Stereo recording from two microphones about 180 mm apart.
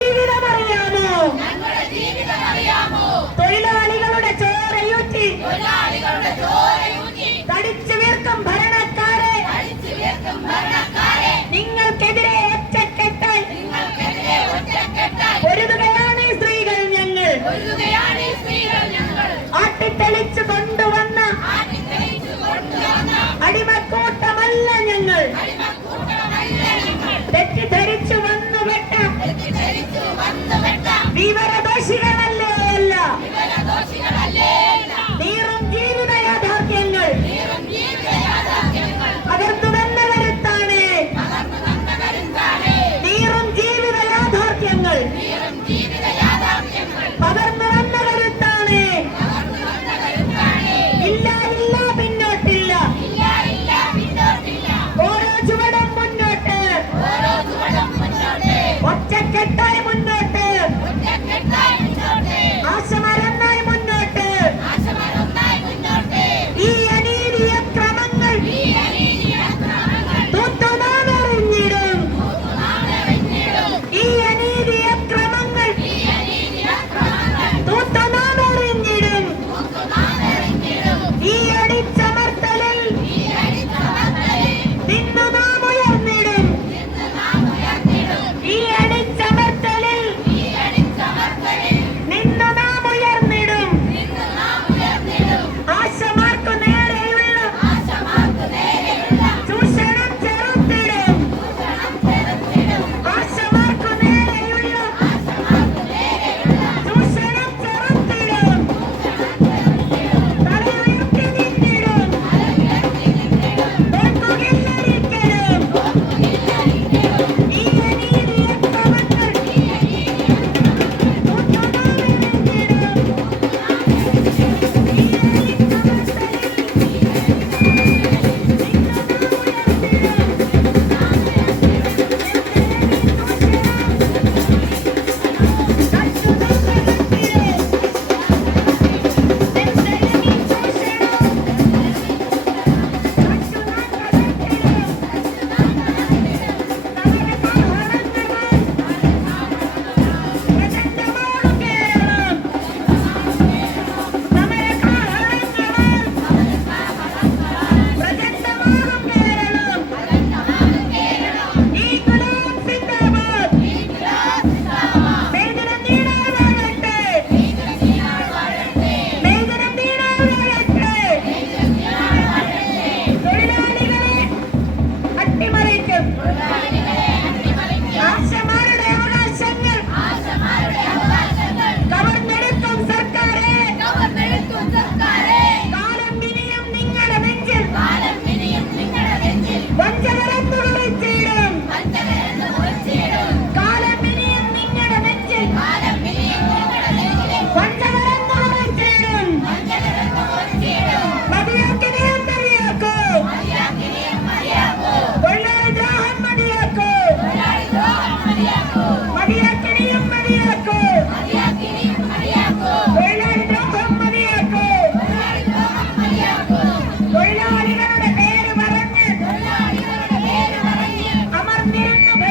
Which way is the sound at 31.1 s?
15° left (ahead or behind).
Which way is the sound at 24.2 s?
20° left (ahead or behind).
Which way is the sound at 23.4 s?
20° left (ahead or behind).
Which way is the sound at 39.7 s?
20° left (ahead or behind).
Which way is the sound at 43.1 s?
15° left (ahead or behind).